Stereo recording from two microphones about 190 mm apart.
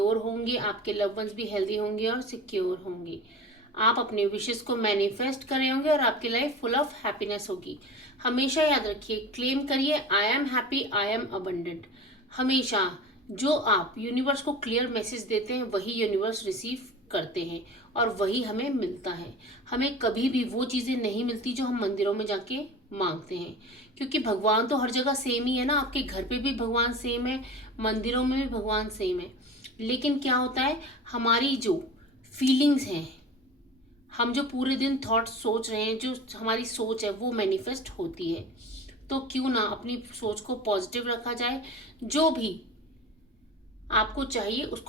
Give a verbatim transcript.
Secure होंगे, आपके love once भी हेल्दी होंगे और सिक्योर होंगे। आप अपने विशेस को मैनिफेस्ट कर रहे होंगे और आपकी लाइफ फुल ऑफ हैप्पीनेस होगी। हमेशा याद रखिए, क्लेम करिए, I am happy, I am abundant. हमेशा जो आप यूनिवर्स को क्लियर मैसेज देते हैं वही यूनिवर्स रिसीव करते हैं और वही हमें मिलता है। हमें कभी भी वो चीज़ें नहीं मिलती जो हम मंदिरों में जाके मांगते हैं, क्योंकि भगवान तो हर जगह सेम ही है ना। आपके घर पे भी भगवान सेम है, मंदिरों में भी भगवान सेम है। लेकिन क्या होता है, हमारी जो फीलिंग्स हैं, हम जो पूरे दिन थॉट्स सोच रहे हैं, जो हमारी सोच है वो मैनिफेस्ट होती है। तो क्यों ना अपनी सोच को पॉजिटिव रखा जाए, जो भी आपको चाहिए उसको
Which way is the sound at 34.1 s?
30° left (ahead or behind).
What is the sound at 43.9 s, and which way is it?
Speech, 35° left (ahead or behind).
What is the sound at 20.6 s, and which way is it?
Speech, 35° left (ahead or behind).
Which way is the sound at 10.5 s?
30° left (ahead or behind).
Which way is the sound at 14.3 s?
35° left (ahead or behind).